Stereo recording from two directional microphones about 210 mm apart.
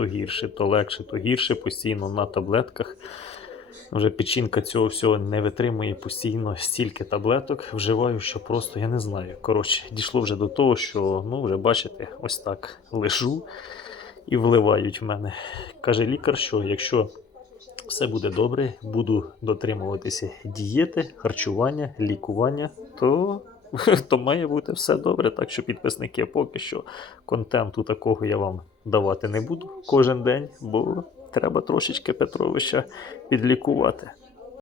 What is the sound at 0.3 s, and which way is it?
Speech, 25° left (ahead or behind).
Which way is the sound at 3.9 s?
25° left (ahead or behind).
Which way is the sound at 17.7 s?
25° left (ahead or behind).